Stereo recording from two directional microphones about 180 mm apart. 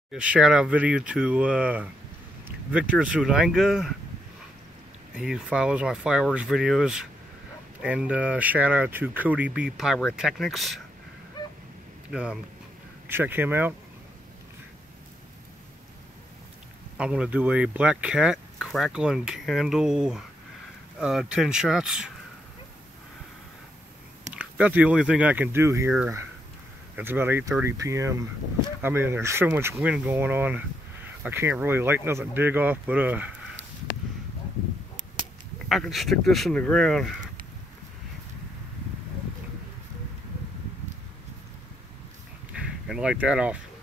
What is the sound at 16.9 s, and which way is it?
Speech, 5° right (ahead or behind).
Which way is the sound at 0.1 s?
5° right (ahead or behind).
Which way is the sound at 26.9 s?
10° right (ahead or behind).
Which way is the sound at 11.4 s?
25° left (ahead or behind).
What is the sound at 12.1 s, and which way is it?
Speech, 5° right (ahead or behind).